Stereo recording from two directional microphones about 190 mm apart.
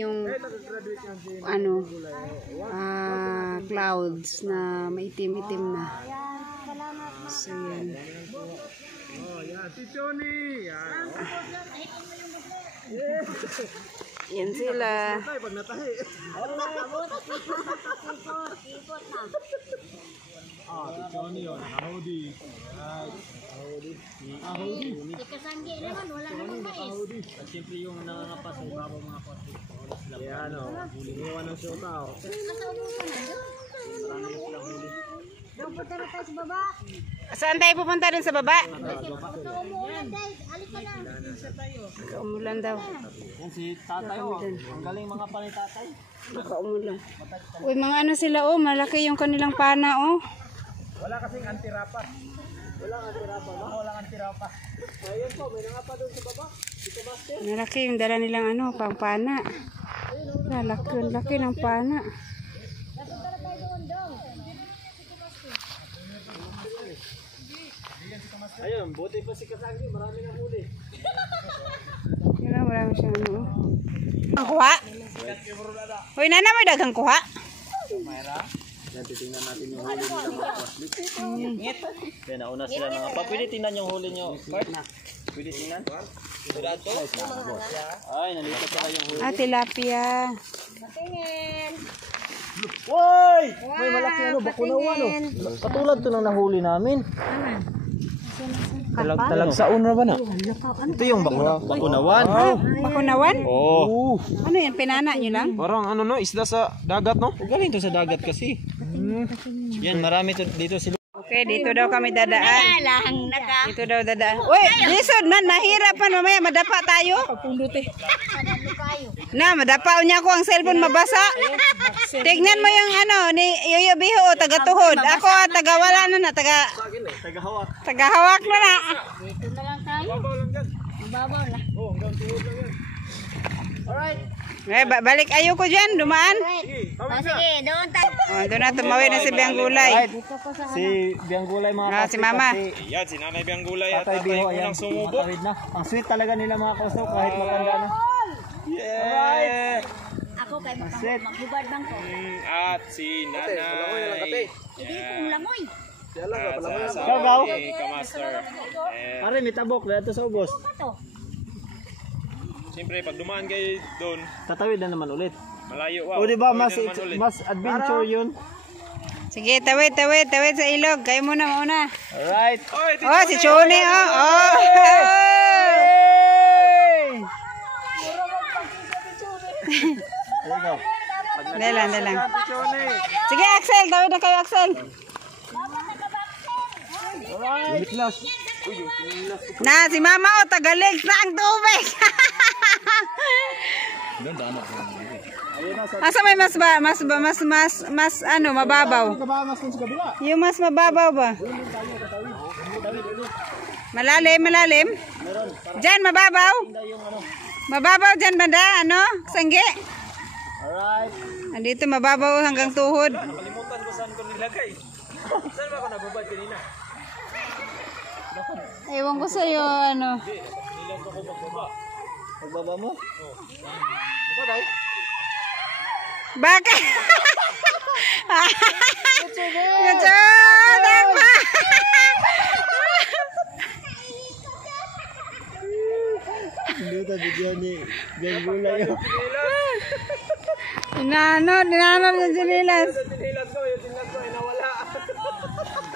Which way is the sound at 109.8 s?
55° left (ahead or behind).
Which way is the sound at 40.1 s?
5° left (ahead or behind).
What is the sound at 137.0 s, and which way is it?
Speech, 80° left.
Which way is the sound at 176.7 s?
55° left (ahead or behind).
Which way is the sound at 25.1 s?
Centre (ahead or behind).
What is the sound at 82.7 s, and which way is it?
Speech, 40° left (ahead or behind).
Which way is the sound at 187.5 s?
35° right (ahead or behind).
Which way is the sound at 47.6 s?
40° left (ahead or behind).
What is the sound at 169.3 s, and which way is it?
A man's voice, 5° left (ahead or behind).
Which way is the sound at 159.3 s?
55° left (ahead or behind).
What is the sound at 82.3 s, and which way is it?
Speech, 30° left (ahead or behind).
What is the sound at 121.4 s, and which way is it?
Snicker, 80° left.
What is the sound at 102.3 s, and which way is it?
Speech, 10° right (ahead or behind).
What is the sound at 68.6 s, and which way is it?
Speech, 65° left (ahead or behind).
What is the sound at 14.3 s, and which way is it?
Speech, 5° left (ahead or behind).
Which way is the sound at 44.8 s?
25° right (ahead or behind).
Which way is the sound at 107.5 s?
55° left (ahead or behind).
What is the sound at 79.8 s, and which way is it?
Speech, 20° left (ahead or behind).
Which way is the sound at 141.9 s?
5° left (ahead or behind).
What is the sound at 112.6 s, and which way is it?
Speech, 60° left (ahead or behind).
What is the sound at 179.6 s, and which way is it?
Speech, centre (ahead or behind).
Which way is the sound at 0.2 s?
15° right (ahead or behind).